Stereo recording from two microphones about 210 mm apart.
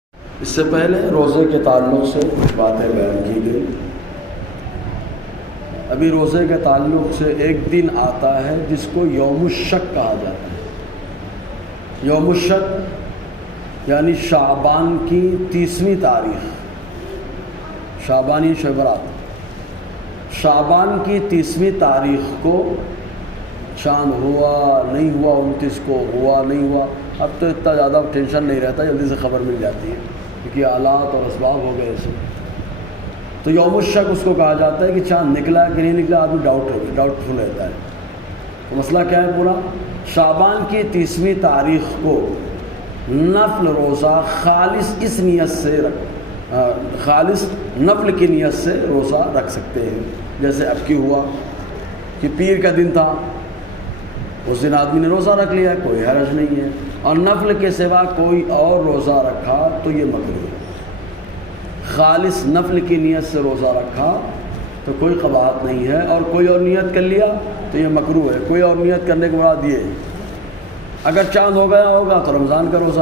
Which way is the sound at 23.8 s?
50° right (ahead or behind).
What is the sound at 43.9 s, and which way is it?
A man's voice, 45° right (ahead or behind).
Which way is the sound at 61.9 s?
50° right (ahead or behind).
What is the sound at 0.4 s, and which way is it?
Speech, 5° left (ahead or behind).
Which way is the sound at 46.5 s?
50° right (ahead or behind).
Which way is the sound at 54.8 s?
50° right (ahead or behind).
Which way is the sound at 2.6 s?
45° right (ahead or behind).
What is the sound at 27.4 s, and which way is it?
A man's voice, 50° right (ahead or behind).